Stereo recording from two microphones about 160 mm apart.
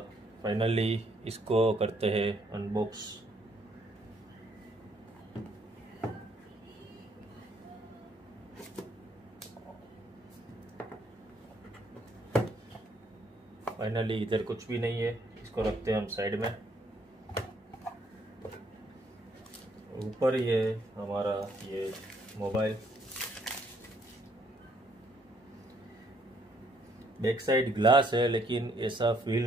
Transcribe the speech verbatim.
Finally इसको करते हैं अनबॉक्स। फाइनली इधर कुछ भी नहीं है, इसको रखते हैं हम साइड में। ऊपर ये हमारा ये मोबाइल, बैक साइड ग्लास है लेकिन ऐसा फील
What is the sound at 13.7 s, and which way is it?
Speech, 25° right (ahead or behind).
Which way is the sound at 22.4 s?
15° right (ahead or behind).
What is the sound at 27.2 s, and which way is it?
Speech, 25° right (ahead or behind).